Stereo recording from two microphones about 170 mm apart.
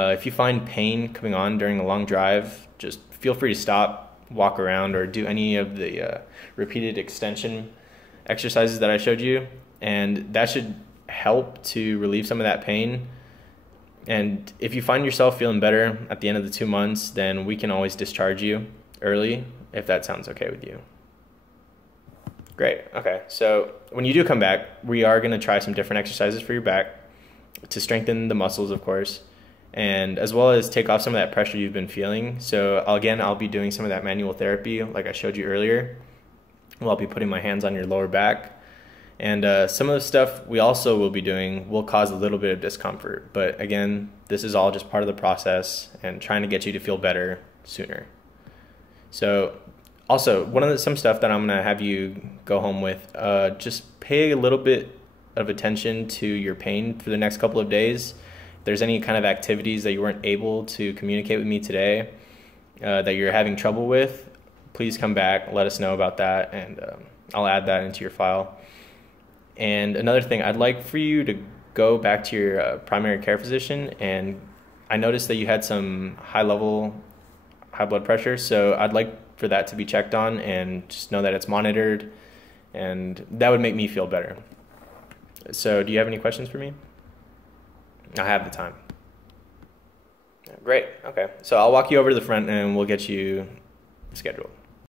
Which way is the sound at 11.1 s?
5° left (ahead or behind).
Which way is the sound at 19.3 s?
5° left (ahead or behind).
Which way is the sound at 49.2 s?
5° left (ahead or behind).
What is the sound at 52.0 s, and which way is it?
Speech, 5° left (ahead or behind).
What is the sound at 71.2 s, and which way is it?
Speech, 5° left (ahead or behind).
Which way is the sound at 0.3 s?
5° left (ahead or behind).